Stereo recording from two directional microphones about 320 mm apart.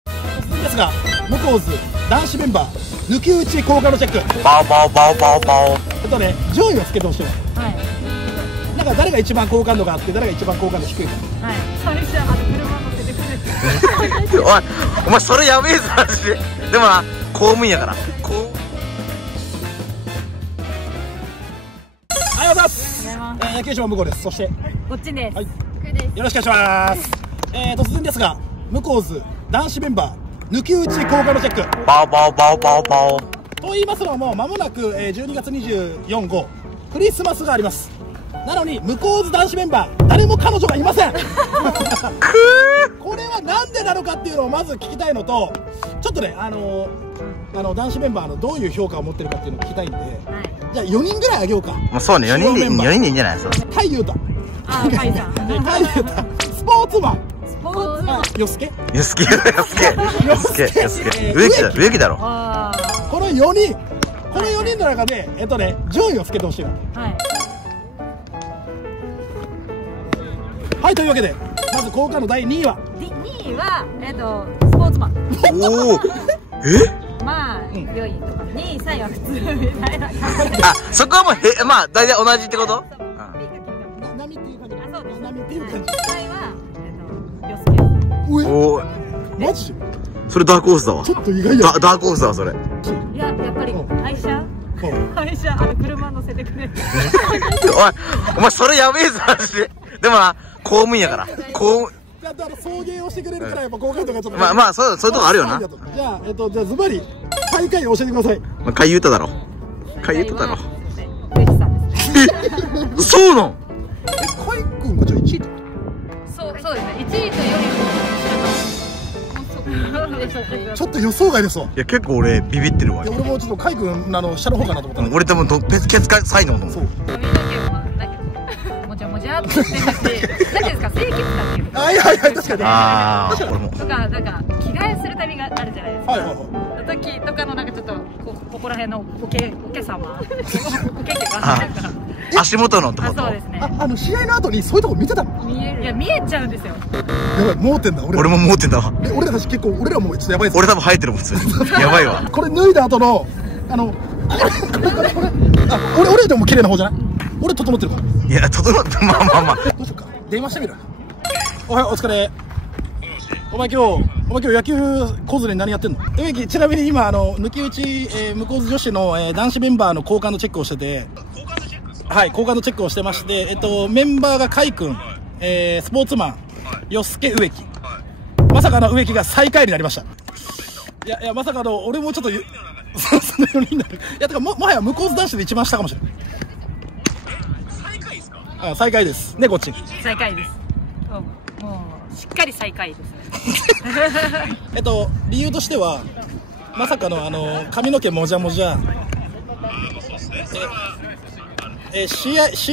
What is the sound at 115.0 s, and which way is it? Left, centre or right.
Music, centre.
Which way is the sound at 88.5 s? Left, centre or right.
Centre.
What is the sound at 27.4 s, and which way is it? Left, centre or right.
Speech, centre.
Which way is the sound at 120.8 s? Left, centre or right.
Centre.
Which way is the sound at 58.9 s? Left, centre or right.
Centre.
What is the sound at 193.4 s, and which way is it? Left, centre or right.
Speech, centre.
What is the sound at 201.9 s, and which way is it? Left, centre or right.
Speech, centre.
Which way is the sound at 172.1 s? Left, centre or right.
Centre.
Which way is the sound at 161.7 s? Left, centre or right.
Centre.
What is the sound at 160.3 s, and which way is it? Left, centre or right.
Speech, centre.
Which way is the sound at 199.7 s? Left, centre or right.
Centre.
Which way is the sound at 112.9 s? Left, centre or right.
Centre.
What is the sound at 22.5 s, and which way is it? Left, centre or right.
Hiss, centre.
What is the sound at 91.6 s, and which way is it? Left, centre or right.
Speech, centre.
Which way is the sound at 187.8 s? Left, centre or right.
Centre.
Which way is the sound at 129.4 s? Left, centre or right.
Centre.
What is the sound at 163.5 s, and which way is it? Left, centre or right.
Speech, centre.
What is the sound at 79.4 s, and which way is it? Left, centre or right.
A man's voice, centre.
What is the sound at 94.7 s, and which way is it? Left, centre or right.
Speech, centre.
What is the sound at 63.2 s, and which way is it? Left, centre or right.
Clink, centre.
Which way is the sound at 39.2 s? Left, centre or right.
Right.